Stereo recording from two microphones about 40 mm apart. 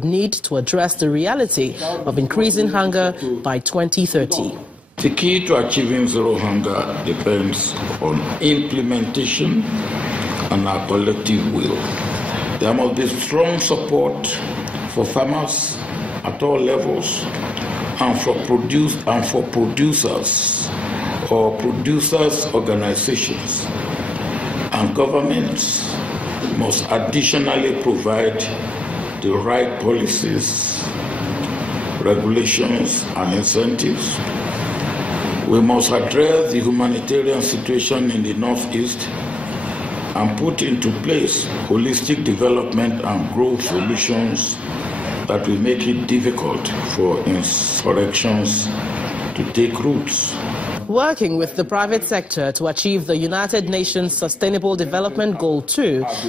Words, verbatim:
need to address the reality of increasing hunger by twenty thirty. The key to achieving zero hunger depends on implementation and our collective will. There must be strong support for farmers at all levels and for produce and for producers or producers organizations, and governments must additionally provide the right policies, regulations, and incentives. We must address the humanitarian situation in the Northeast and put into place holistic development and growth solutions that will make it difficult for insurrections to take roots. Working with the private sector to achieve the United Nations Sustainable Development Goal two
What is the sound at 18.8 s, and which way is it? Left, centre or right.
A man's voice, right.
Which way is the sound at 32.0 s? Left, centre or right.
Right.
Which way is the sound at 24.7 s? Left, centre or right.
Right.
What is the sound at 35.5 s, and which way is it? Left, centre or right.
A man's voice, right.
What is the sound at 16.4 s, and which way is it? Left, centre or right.
A man's voice, right.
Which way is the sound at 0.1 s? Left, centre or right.
Right.